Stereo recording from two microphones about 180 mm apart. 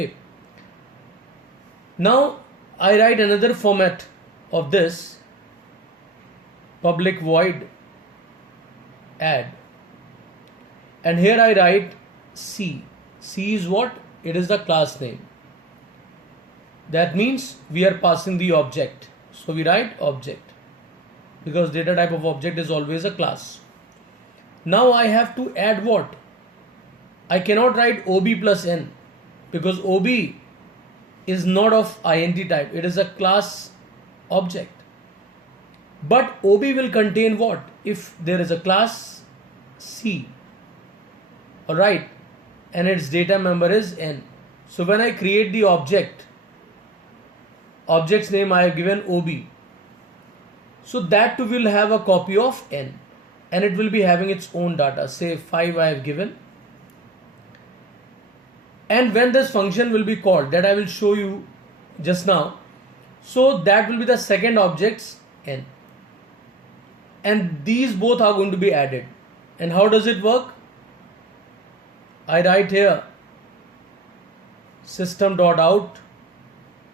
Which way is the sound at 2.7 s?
45° left (ahead or behind).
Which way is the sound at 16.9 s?
45° left (ahead or behind).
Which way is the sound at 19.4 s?
45° left (ahead or behind).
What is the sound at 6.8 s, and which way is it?
Speech, 45° left (ahead or behind).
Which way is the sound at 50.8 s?
40° left (ahead or behind).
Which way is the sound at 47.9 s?
45° left (ahead or behind).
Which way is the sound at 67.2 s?
45° left (ahead or behind).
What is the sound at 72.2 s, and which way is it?
A man's voice, 45° left (ahead or behind).